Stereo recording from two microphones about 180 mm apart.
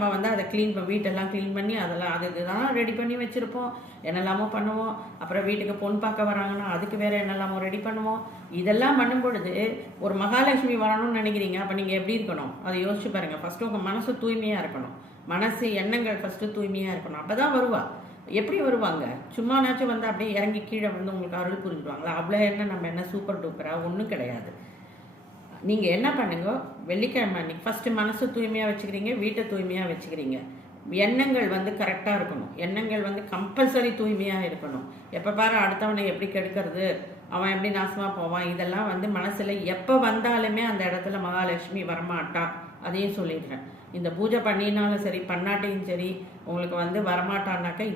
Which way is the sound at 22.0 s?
10° left (ahead or behind).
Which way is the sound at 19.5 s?
10° left (ahead or behind).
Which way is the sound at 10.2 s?
5° left (ahead or behind).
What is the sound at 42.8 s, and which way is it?
Speech, 10° left (ahead or behind).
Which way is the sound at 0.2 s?
5° left (ahead or behind).